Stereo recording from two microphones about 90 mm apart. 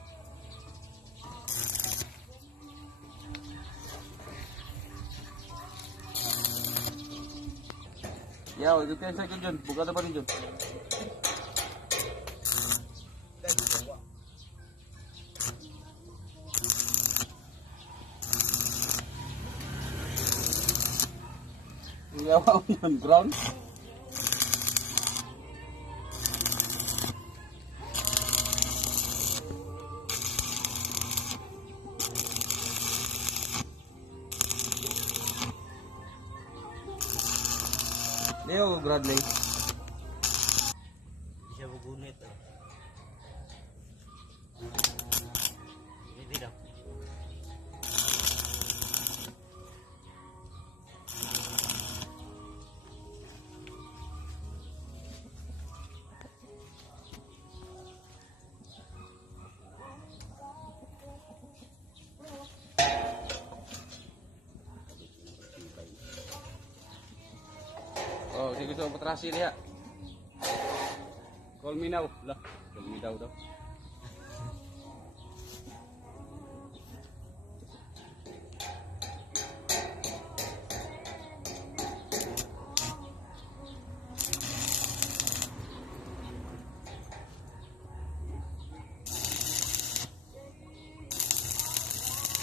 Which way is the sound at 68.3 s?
Centre (ahead or behind).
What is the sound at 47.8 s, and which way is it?
Typewriter, 15° left (ahead or behind).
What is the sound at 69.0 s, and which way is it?
A man's voice, 5° left (ahead or behind).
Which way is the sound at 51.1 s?
20° left (ahead or behind).